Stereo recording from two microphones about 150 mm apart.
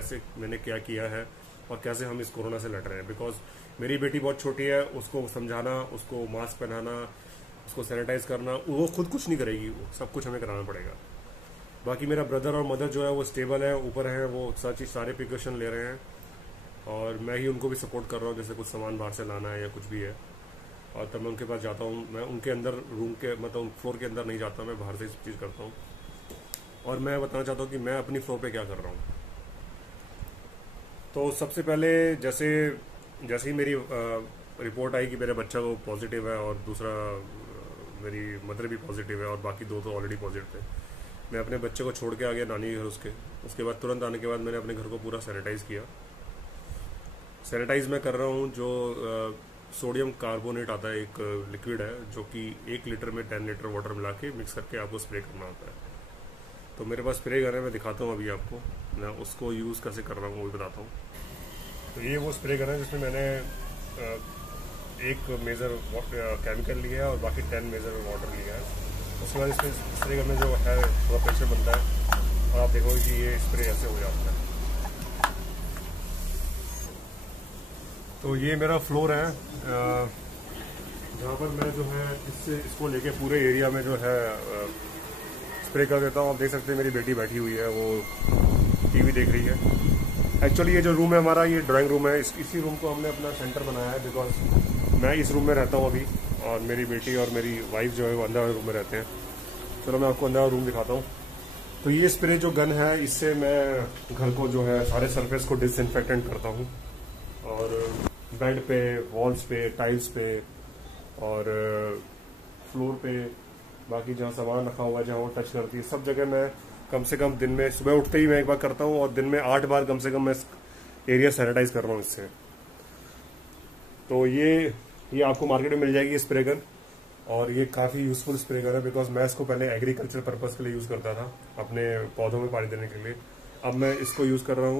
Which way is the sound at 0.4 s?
10° left (ahead or behind).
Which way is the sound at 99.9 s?
15° right (ahead or behind).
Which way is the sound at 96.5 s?
10° right (ahead or behind).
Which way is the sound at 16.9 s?
10° left (ahead or behind).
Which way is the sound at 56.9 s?
5° left (ahead or behind).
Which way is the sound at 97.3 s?
Centre (ahead or behind).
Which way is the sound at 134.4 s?
10° right (ahead or behind).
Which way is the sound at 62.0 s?
5° right (ahead or behind).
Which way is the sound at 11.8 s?
10° left (ahead or behind).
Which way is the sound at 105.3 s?
15° right (ahead or behind).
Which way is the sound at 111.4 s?
20° right (ahead or behind).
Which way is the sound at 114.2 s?
25° right (ahead or behind).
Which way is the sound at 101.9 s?
30° right (ahead or behind).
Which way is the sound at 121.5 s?
15° right (ahead or behind).